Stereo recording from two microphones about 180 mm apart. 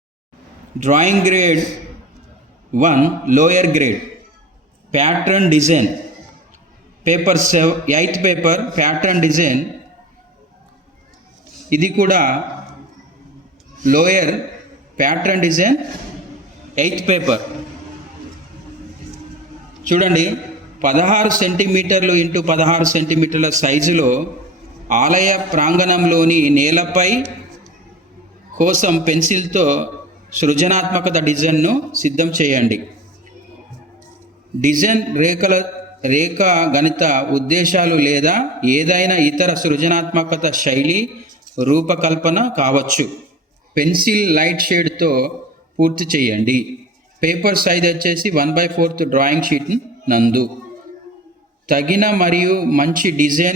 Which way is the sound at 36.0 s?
45° right (ahead or behind).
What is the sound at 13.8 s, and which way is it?
A man's voice, 50° right (ahead or behind).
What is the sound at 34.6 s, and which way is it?
A man's voice, 45° right (ahead or behind).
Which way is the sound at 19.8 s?
45° right (ahead or behind).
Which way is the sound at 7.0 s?
45° right (ahead or behind).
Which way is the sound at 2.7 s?
45° right (ahead or behind).